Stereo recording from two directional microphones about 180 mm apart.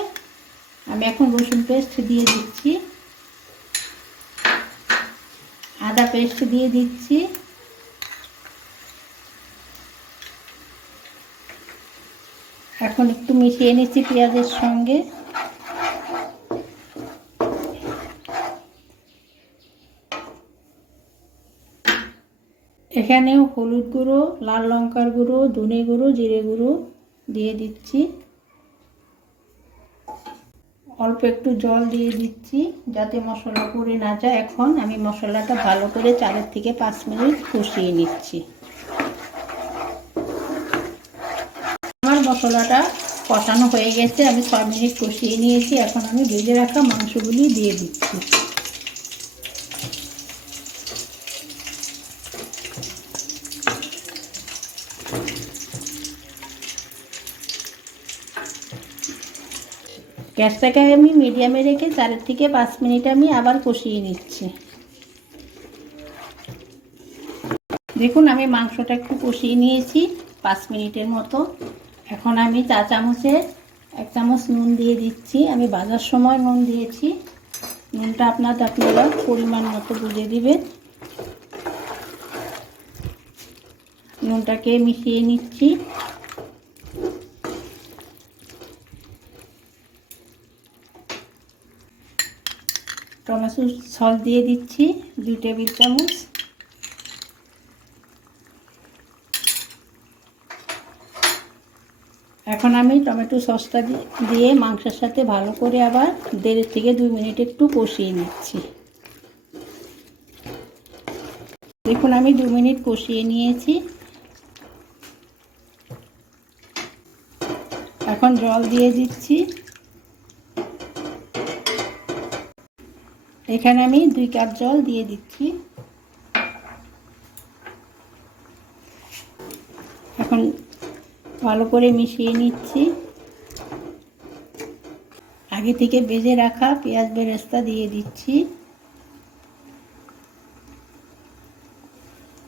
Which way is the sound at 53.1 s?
Centre (ahead or behind).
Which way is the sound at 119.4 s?
Centre (ahead or behind).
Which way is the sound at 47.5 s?
Centre (ahead or behind).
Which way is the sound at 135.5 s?
35° right (ahead or behind).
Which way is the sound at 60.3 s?
35° right (ahead or behind).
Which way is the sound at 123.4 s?
50° right (ahead or behind).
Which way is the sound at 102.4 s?
35° right (ahead or behind).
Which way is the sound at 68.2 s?
40° right (ahead or behind).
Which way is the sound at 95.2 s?
35° right (ahead or behind).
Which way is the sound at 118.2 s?
40° right (ahead or behind).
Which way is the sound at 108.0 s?
35° right (ahead or behind).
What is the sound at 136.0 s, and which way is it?
A woman's voice, 45° right (ahead or behind).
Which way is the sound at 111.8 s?
35° right (ahead or behind).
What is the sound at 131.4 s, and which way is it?
Speech, 40° right (ahead or behind).